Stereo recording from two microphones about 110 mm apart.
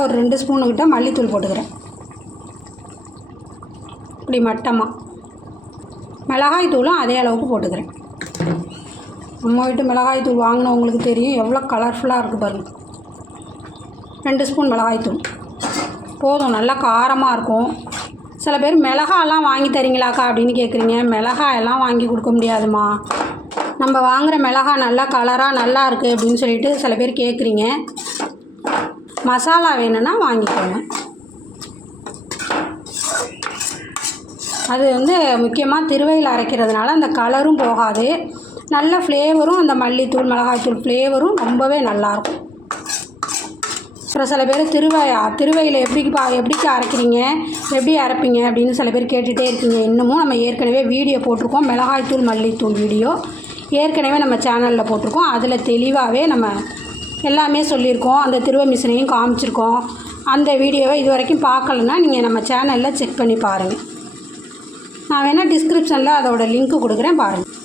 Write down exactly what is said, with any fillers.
ஒரு ரெண்டு ஸ்பூனுக்கிட்ட மல்லித்தூள் போட்டுக்கிறேன். இப்படி மட்டமாக மிளகாய் தூளும் அதே அளவுக்கு போட்டுக்கிறேன். நம்ம வீட்டு மிளகாய் தூள் வாங்கினவங்களுக்கு தெரியும் எவ்வளோ கலர்ஃபுல்லாக இருக்குது பாருங்கள். ரெண்டு ஸ்பூன் மிளகாய் தூள் போதும், நல்லா காரமாக இருக்கும். சில பேர் மிளகாயெல்லாம் வாங்கி தரீங்களாக்கா அப்படின்னு கேட்குறீங்க. மிளகாயெல்லாம் வாங்கி கொடுக்க முடியாதுமா. நம்ம வாங்குகிற மிளகாய் நல்லா கலராக நல்லா இருக்குது அப்படின்னு சொல்லிட்டு சில பேர் கேட்குறீங்க. மசாலா வேணும்னா வாங்கிக்கோங்க. அது வந்து முக்கியமாக திருவையில் அரைக்கிறதுனால அந்த கலரும் போகாது, நல்ல ஃப்ளேவரும், அந்த மல்லித்தூள் மிளகாய்த்தூள் ஃப்ளேவரும் ரொம்பவே நல்லாயிருக்கும். அப்புறம் சில பேர் திருவையா திருவையில் எப்படி பா எப்படிக்கு அரைக்கிறீங்க, எப்படி அரைப்பீங்க அப்படின்னு சில பேர் கேட்டுகிட்டே இருக்கீங்க. இன்னமும் நம்ம ஏற்கனவே வீடியோ போட்டிருக்கோம், மிளகாய்த்தூள் மல்லித்தூள் வீடியோ ஏற்கனவே நம்ம சேனலில் போட்டிருக்கோம். அதில் தெளிவாகவே நம்ம எல்லாமே சொல்லியிருக்கோம், அந்த திருவை மிஷினையும் காமிச்சிருக்கோம். அந்த வீடியோவை இது வரைக்கும் பார்க்கலன்னா நீங்கள் நம்ம சேனலில் செக் பண்ணி பாருங்கள். நான் வேணால் டிஸ்கிரிப்ஷனில் அதோட லிங்க்கு கொடுக்குறேன், பாருங்கள்.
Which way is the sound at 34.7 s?
20° left (ahead or behind).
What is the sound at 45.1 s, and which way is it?
A woman's voice, 20° left (ahead or behind).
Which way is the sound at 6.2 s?
20° left (ahead or behind).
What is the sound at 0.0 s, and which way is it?
A woman's voice, 20° left (ahead or behind).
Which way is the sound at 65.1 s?
20° left (ahead or behind).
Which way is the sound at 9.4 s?
30° left (ahead or behind).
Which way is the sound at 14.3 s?
20° left (ahead or behind).